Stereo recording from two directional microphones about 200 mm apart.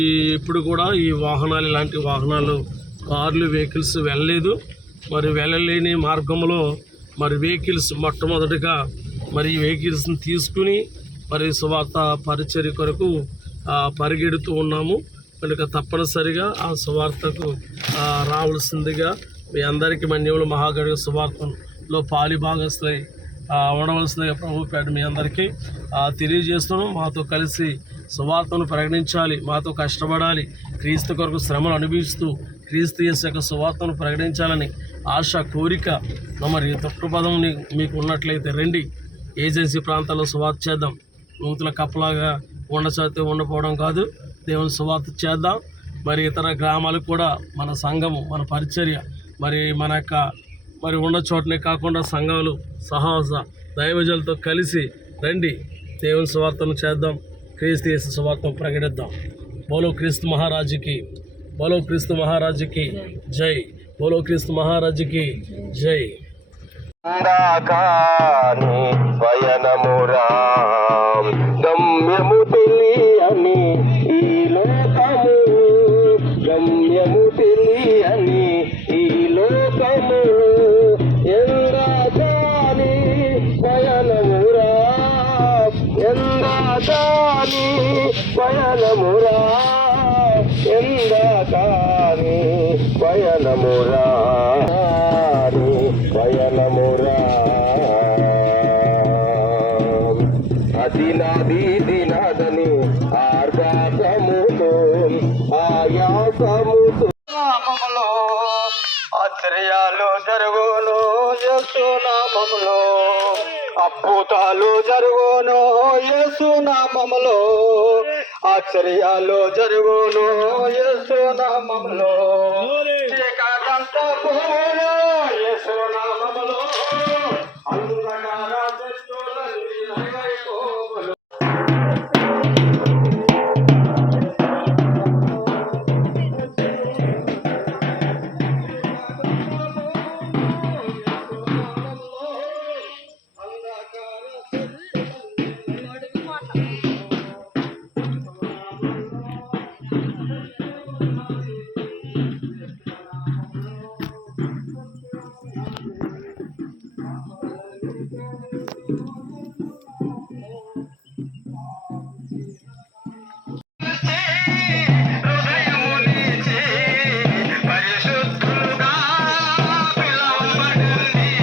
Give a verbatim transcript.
ఇప్పుడు కూడా ఈ వాహనాలు ఇలాంటి వాహనాలు కార్లు వెహికల్స్ వెళ్ళలేదు. మరి వెళ్ళలేని మార్గంలో మరి వెహికల్స్ మొట్టమొదటిగా మరి ఈ వెహికల్స్ని తీసుకుని మరి సువార్త పరిచర్య కొరకు పరిగెడుతూ ఉన్నాము. కనుక తప్పనిసరిగా ఆ సువార్తకు రావాల్సిందిగా మీ అందరికీ మన్యముల మహాగణ సువార్తలో పాలి భాగస్తులై ఉండవలసిందిగా ప్రభు పేట మీ అందరికీ తెలియజేస్తున్నాం. మాతో కలిసి సువార్తను ప్రకటించాలి, మాతో కష్టపడాలి, క్రీస్తు కొరకు శ్రమలు అనుభవిస్తూ క్రీస్తు యేసు యొక్క సువార్తను ప్రకటించాలని ఆశ కోరిక మరి దృక్పథం మీకు ఉన్నట్లయితే రండి. ఏజెన్సీ ప్రాంతాల్లో సువార్త చేద్దాం. నూతుల కప్పలాగా ఉండచోతే ఉండకపోవడం కాదు, దేవుని సువార్త చేద్దాం. మరి ఇతర గ్రామాలకు కూడా మన సంఘము మన పరిచర్య మరి మన యొక్క మరి ఉన్న చోటనే కాకుండా సంఘాలు సహవాస దైవజనులతో కలిసి రండి, దేవుని సువార్తను చేద్దాం, క్రీస్తు యేసు సువార్తను ప్రకటిద్దాం. బోలో క్రీస్తు మహారాజుకి, బోలో క్రీస్తు మహారాజుకి జై, బోలో క్రీస్తు మహారాజుకి జై. పయనమురా గమ్యము తెలియని ఈ లోకము, గమ్యము తెలియని ఈ లోకము ఎందాని పయనమురా, ఎందాని పయనమురా, ఎందాని పయనమురా, పయనమురా. అది నాది నాదని ఆర్భాటముతో ఆయాసముతో నామములో ఆశ్చర్యాలు జరుగును యేసు నామములో, అద్భుతాలు జరుగును యేసు నామములో, ఆశ్చర్యాలు జరుగును యేసు నామములో, చీకటంత పోవును యేసు నామములో, అంధకార శక్తులన్నీ నలిగిపోవును.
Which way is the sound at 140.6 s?
10° left (ahead or behind).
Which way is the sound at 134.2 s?
5° right (ahead or behind).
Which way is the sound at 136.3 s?
50° left (ahead or behind).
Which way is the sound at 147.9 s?
20° left (ahead or behind).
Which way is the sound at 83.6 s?
45° left (ahead or behind).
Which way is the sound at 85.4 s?
15° left (ahead or behind).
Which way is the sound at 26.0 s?
15° right (ahead or behind).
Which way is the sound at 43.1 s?
10° right (ahead or behind).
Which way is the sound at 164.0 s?
5° right (ahead or behind).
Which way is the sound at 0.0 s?
5° right (ahead or behind).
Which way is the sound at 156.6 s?
30° left (ahead or behind).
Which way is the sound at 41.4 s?
15° right (ahead or behind).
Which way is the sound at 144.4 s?
50° right (ahead or behind).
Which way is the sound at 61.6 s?
Centre (ahead or behind).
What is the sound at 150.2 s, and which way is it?
Music, 25° left (ahead or behind).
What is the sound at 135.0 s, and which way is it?
Music, 15° left (ahead or behind).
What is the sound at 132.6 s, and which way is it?
Music, 35° right (ahead or behind).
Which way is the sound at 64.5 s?
5° right (ahead or behind).